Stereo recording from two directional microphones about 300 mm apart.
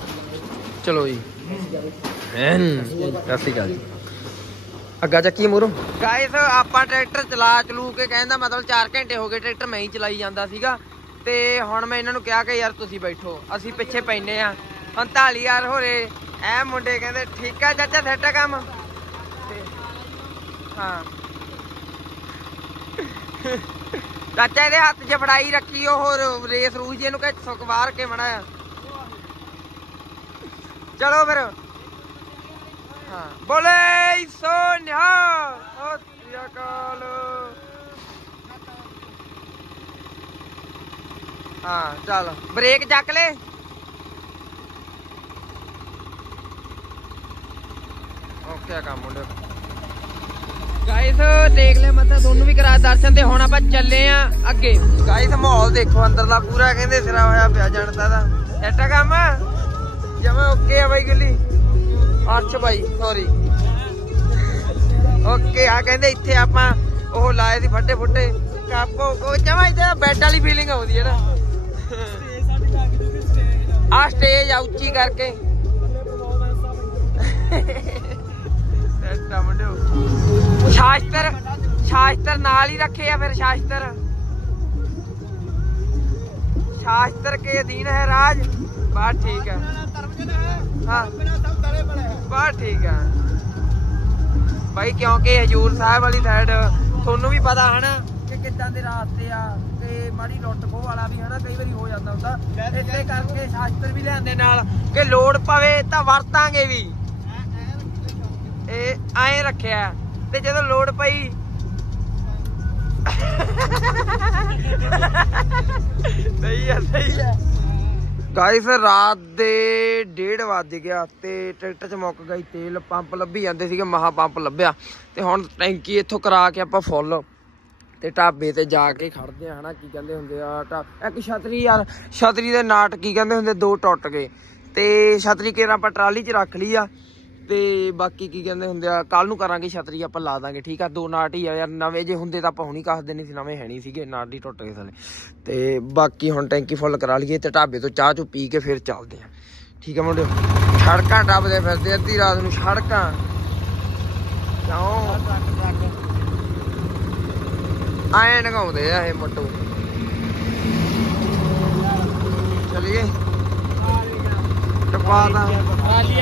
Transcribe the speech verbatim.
चलो जी सस्ती गल अग्गा चक्की मूरों गाइस आपां ट्रैक्टर चला चलू के कहंदा मतलब चार घंटे हो गए ट्रैक्टर मैं ही चलाई जांदा सीगा ते हुण मैं इन्हां नूं कहा कि यार तुसीं बैठो असीं पिछे पैने आ पैंताली यार होरे ऐ मुंडे कहंदे ठीक है चाचा सैट है काम हाँ चाचा इहदे हत्थ च फड़ाई रखी और रेस रूस जी इहनूं कह सुकवार के मड़ा चलो फिर हाँ बोले सो निहाल हाँ चल ब्रेक चक ले ओके काम मुंडे गाइस देख ले मतलब दोनों भी करा दर्शन ते हुण आपां चले आ अगे गाइस माहौल देखो अंदरला पूरा कहंदे सिरा होया पिया जनता दा एटा काम जमा ओके है भाई गली अर्श भाई सॉरी ओके आ कहंदे इत्थे आपां ओह लाए सी फट्टे फुट्टे कप ओ जमा इत्थे बैड वाली फीलिंग आउंदी है ना आ स्टेज आ उच्ची करके शास्त्र शास्त्र नाल ही रखे या फिर शास्त्र शास्त्र के अधीन है राज बात ठीक है हाँ बात ठीक है भाई क्योंकि हजूर साहब वाली साइड थोनू भी पता है ना कि किदां दे रास्ते आ ते माड़ी लुट खो वाला भी है ना कई बारी हो जाता हुंदा इसे करके शास्त्र भी लिआंदे नाल कि लोड़ पवे तां वरतांगे भी आए रखिया ते जदों लोड़ पई सही है सही है गाइस रात दे डेढ़ वज गया ते ट्रैक्टर च मुक गई तेल पंप लभी जांदे सीगे महा पंप लभ्या ते हुण टैंकी इत्थों करा के आपां फुੱਲ ते ढाबे ते जाके खड़दे आ हना की कहंदे हुंदे आ इक छतरी यार छतरी दे नाट की कहंदे हुंदे दो टुट गए ते छतरी केरा आपां ट्राली च रख ली आ ते बाकी की कहंदे हुंदे आ कल नूं करांगे छतरी आपां ला दांगे ठीक आ दो नाट ही आ यार नवें जे हुंदे तां आपां हुणी कसदे नहीं सी नवें है नहीं सीगे नाट ही टुट गए साले ते बाकी हुण टैंकी फुੱਲ करा लईए ते ढाबे तो चाह चू पी के फिर चलदे आ ठीक है मुंडे सड़कां टपदे फिरदे अद्धी रात नूं सड़कां क्यों आए नगाउंदे आ इह मुट्टू चलिए टपा दा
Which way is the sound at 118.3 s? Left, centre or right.
Centre.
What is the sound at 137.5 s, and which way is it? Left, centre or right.
A man's voice, centre.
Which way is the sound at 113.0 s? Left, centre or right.
Centre.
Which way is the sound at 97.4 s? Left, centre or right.
Left.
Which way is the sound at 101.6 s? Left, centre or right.
Centre.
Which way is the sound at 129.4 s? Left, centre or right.
Centre.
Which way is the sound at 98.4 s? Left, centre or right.
Centre.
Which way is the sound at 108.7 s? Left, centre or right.
Centre.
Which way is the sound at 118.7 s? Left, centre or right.
Centre.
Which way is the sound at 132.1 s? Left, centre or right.
Centre.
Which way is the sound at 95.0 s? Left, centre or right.
Centre.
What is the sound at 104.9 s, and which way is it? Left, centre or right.
Speech, centre.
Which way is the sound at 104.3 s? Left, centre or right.
Left.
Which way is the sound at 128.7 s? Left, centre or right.
Left.